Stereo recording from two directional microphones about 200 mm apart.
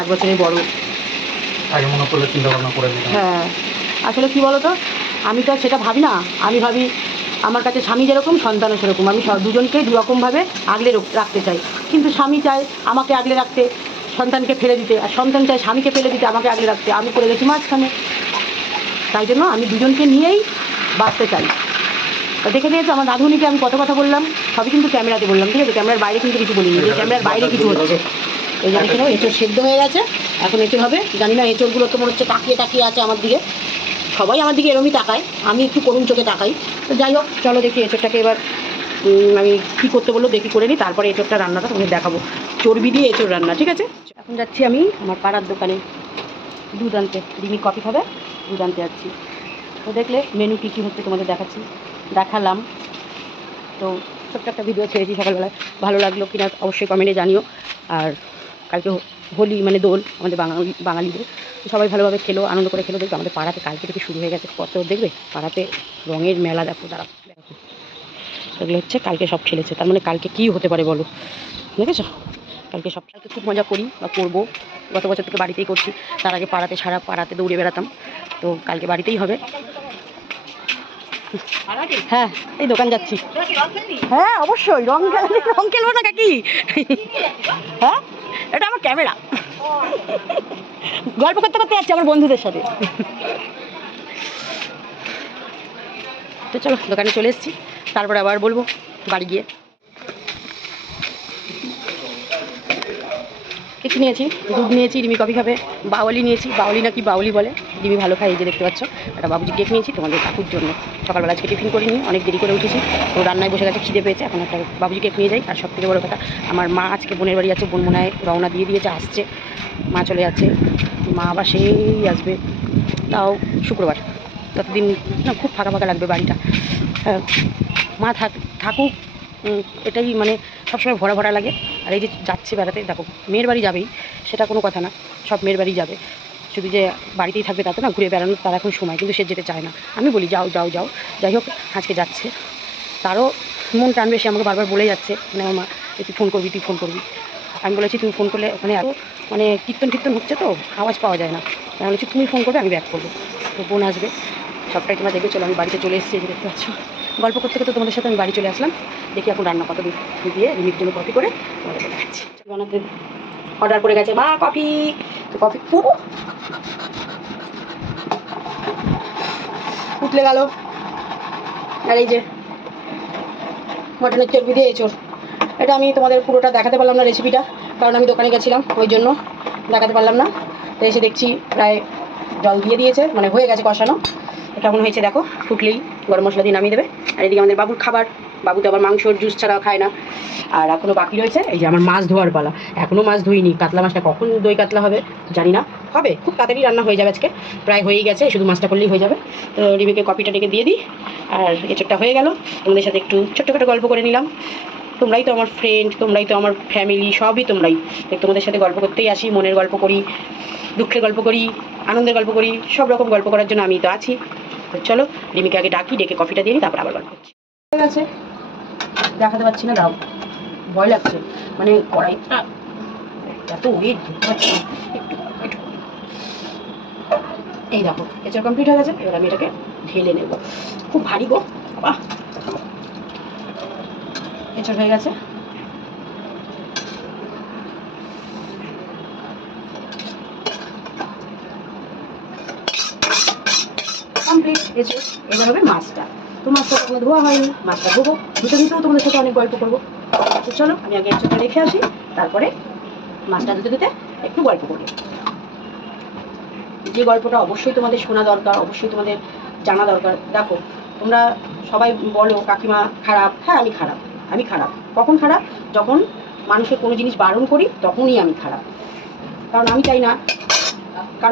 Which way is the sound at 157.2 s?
Centre (ahead or behind).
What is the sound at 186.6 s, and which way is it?
Speech, 10° left (ahead or behind).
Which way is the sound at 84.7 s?
Centre (ahead or behind).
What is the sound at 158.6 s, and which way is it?
Speech, centre (ahead or behind).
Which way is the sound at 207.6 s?
5° right (ahead or behind).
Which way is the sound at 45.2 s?
10° left (ahead or behind).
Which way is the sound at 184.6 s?
5° right (ahead or behind).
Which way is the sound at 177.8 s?
30° right (ahead or behind).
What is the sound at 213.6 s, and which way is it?
Speech, centre (ahead or behind).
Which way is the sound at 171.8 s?
15° right (ahead or behind).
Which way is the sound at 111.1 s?
5° left (ahead or behind).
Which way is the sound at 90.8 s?
5° right (ahead or behind).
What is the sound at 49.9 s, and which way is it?
Speech, 5° left (ahead or behind).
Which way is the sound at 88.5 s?
5° left (ahead or behind).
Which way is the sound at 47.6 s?
Centre (ahead or behind).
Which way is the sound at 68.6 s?
5° right (ahead or behind).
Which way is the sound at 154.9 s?
5° right (ahead or behind).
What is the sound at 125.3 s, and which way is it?
Speech, centre (ahead or behind).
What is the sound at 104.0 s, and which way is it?
Speech, 5° right (ahead or behind).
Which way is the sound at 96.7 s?
Centre (ahead or behind).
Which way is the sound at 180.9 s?
20° right (ahead or behind).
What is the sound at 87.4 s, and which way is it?
Speech, 10° right (ahead or behind).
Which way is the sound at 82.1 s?
20° left (ahead or behind).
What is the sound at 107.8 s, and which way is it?
Speech, 10° right (ahead or behind).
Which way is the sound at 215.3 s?
10° right (ahead or behind).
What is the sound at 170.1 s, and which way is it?
A woman's voice, 15° right (ahead or behind).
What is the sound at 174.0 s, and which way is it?
A woman's voice, 20° right (ahead or behind).